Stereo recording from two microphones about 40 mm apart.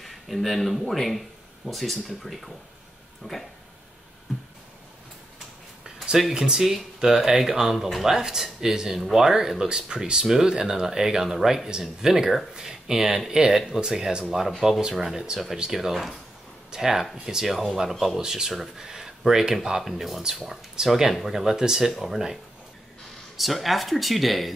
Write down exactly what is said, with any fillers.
And then in the morning, we'll see something pretty cool. Okay? So you can see the egg on the left is in water. It looks pretty smooth. And then the egg on the right is in vinegar. And it looks like it has a lot of bubbles around it. So if I just give it a little tap, you can see a whole lot of bubbles just sort of break and pop and new ones form. So again, we're going to let this sit overnight. So after two days,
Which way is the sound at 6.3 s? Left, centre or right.
Centre.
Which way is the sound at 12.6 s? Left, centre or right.
Centre.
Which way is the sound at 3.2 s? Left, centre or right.
Centre.